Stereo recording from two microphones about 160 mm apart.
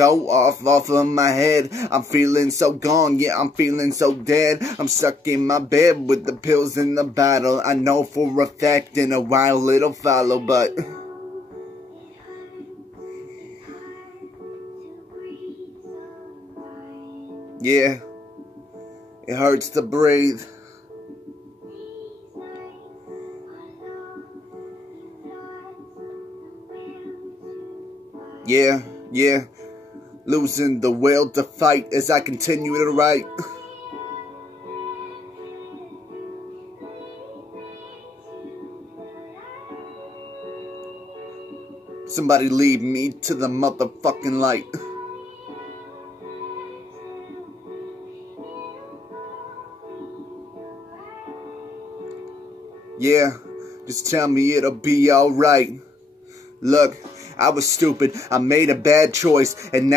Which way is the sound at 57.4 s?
20° right (ahead or behind).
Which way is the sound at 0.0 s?
20° right (ahead or behind).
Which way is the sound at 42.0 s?
20° right (ahead or behind).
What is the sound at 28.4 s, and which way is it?
Speech, 20° right (ahead or behind).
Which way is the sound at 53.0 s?
20° right (ahead or behind).